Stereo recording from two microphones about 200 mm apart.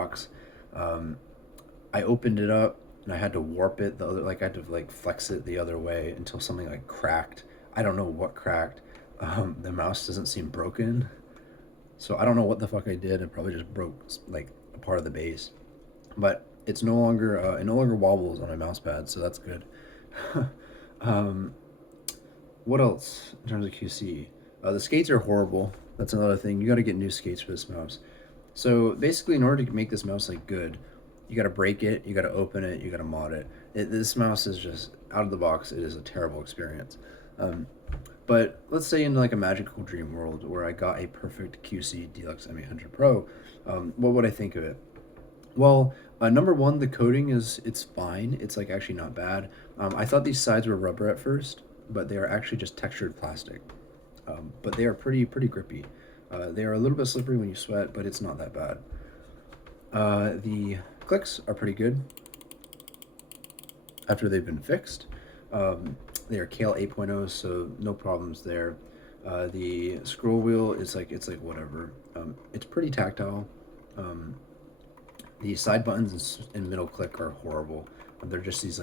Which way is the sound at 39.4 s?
65° left (ahead or behind).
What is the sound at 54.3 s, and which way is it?
Speech, 65° left (ahead or behind).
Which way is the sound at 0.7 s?
55° left (ahead or behind).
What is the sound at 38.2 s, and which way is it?
Speech, 60° left (ahead or behind).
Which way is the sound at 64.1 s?
65° left (ahead or behind).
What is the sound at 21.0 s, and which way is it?
Speech, 60° left (ahead or behind).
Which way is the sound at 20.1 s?
60° left (ahead or behind).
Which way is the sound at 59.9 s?
55° left (ahead or behind).